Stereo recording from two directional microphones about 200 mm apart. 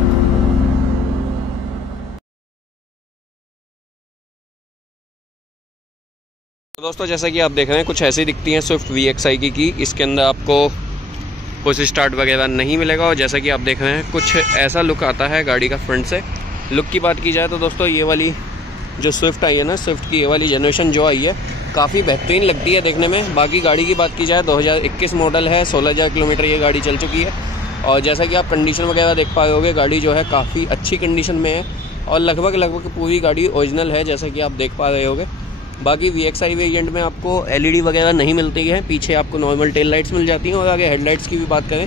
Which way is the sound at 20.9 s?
20° left (ahead or behind).